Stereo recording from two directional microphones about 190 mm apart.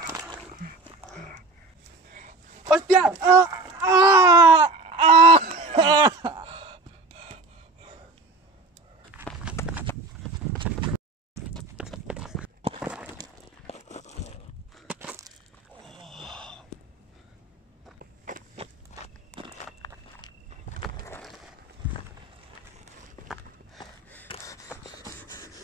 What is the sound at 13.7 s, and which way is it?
Crumpling, 35° left (ahead or behind).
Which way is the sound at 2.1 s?
45° right (ahead or behind).